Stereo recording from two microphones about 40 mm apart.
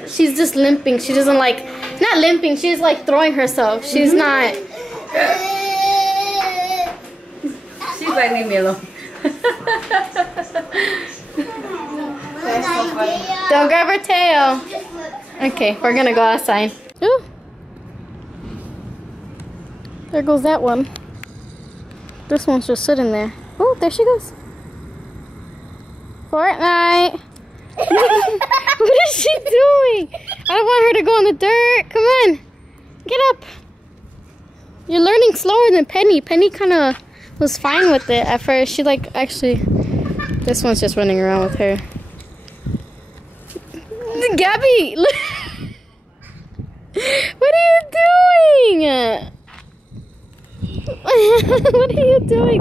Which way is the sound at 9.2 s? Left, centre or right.
Centre.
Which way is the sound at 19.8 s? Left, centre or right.
Centre.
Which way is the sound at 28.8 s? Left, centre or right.
Centre.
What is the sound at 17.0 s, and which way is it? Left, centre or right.
Speech, centre.